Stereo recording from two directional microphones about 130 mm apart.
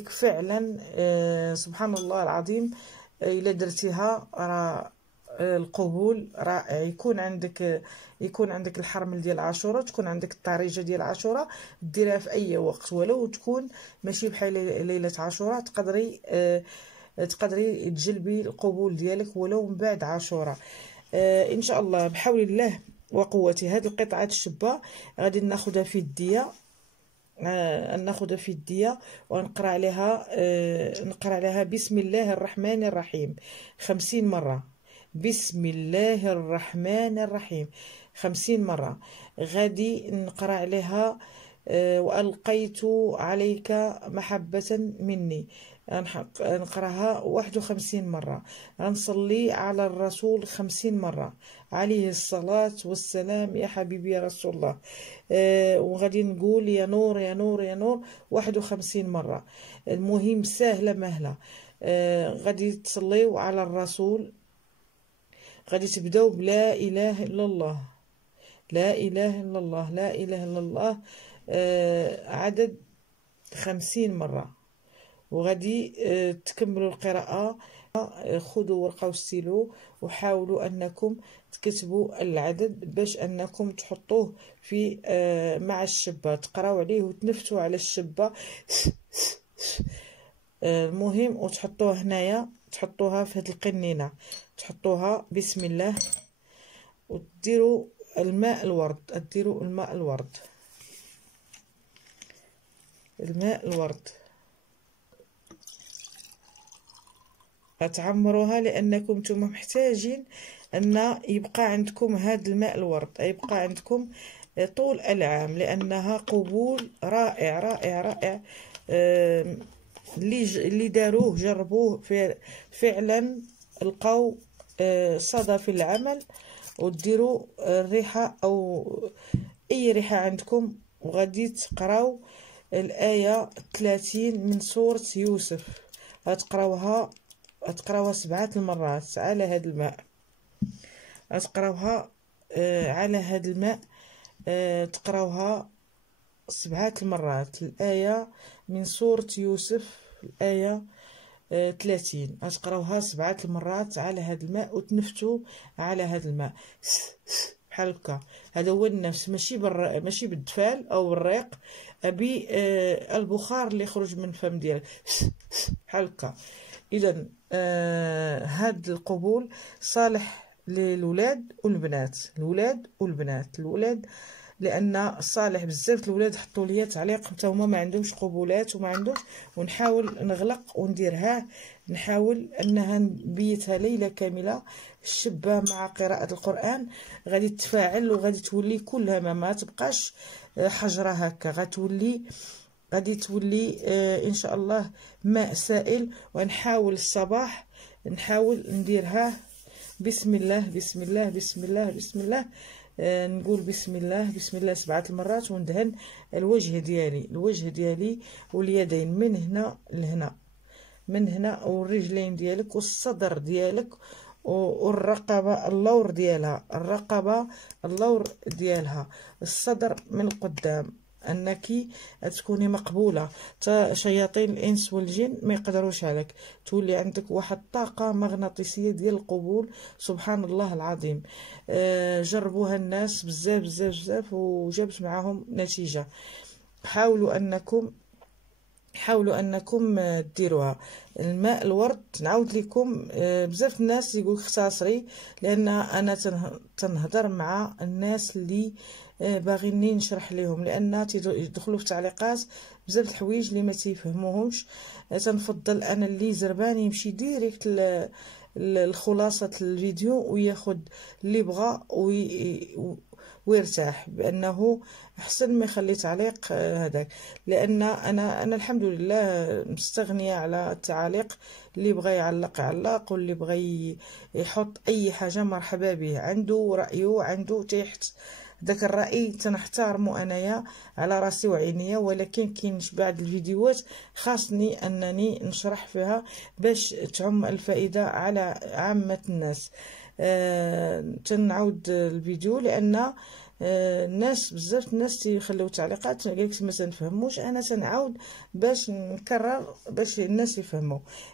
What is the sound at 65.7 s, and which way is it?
Speech, 50° right (ahead or behind).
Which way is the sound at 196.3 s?
50° right (ahead or behind).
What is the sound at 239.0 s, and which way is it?
Speech, 50° right (ahead or behind).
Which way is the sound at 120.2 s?
90° right.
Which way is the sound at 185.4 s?
45° right (ahead or behind).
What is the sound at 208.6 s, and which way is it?
Speech, 50° right (ahead or behind).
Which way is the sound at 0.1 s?
35° right (ahead or behind).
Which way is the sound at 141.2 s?
90° right.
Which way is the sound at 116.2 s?
60° right (ahead or behind).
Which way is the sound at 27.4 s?
60° right (ahead or behind).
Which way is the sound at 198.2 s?
50° right (ahead or behind).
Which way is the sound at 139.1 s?
50° right (ahead or behind).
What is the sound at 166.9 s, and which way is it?
Speech, 45° right (ahead or behind).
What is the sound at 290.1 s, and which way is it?
Speech, 55° right (ahead or behind).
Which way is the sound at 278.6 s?
35° right (ahead or behind).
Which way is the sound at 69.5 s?
50° right (ahead or behind).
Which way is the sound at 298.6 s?
35° right (ahead or behind).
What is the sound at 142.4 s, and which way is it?
Speech, 80° right.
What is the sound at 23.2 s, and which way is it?
Speech, 65° right (ahead or behind).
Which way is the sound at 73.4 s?
90° right.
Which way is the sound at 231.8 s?
45° right (ahead or behind).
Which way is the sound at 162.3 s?
55° right (ahead or behind).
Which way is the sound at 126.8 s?
40° right (ahead or behind).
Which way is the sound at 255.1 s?
40° right (ahead or behind).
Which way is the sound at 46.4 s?
55° right (ahead or behind).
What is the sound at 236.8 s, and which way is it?
Speech, 35° right (ahead or behind).